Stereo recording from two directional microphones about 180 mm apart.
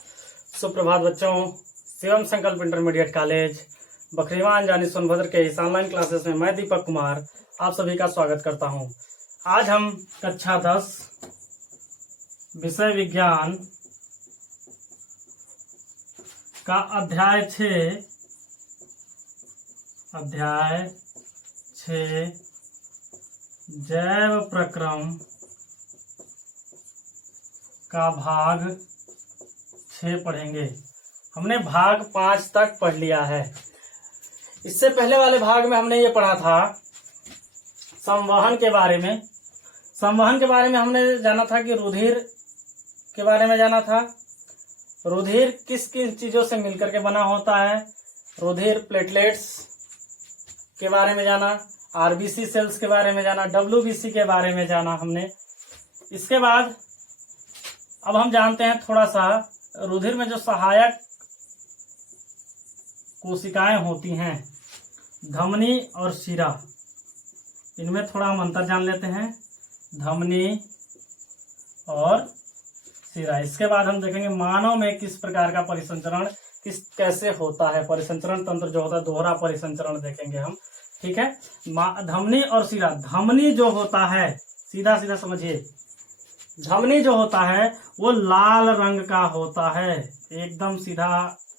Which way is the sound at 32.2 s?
10° right (ahead or behind).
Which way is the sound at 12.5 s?
15° right (ahead or behind).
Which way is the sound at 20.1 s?
10° right (ahead or behind).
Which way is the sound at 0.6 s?
15° right (ahead or behind).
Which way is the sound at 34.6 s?
20° right (ahead or behind).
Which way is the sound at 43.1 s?
20° right (ahead or behind).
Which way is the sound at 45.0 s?
20° right (ahead or behind).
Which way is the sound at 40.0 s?
15° right (ahead or behind).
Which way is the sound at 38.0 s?
15° right (ahead or behind).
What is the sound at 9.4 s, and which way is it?
A man's voice, 10° right (ahead or behind).